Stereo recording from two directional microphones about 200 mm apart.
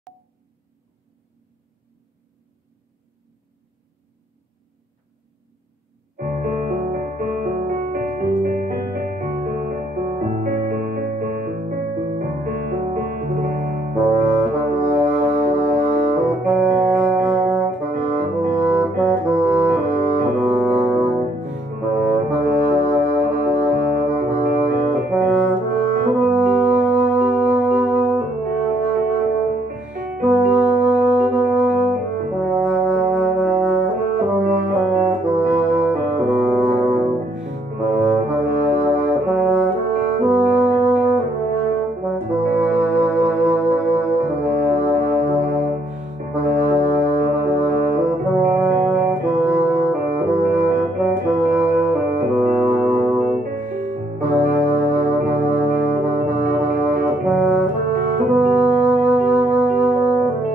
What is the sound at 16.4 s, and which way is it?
Brass instrument, 5° right (ahead or behind).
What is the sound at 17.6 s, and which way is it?
Music, 45° right (ahead or behind).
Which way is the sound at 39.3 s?
5° right (ahead or behind).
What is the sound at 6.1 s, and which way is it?
Music, 40° right (ahead or behind).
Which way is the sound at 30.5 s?
5° right (ahead or behind).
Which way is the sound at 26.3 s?
5° right (ahead or behind).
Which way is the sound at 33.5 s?
5° right (ahead or behind).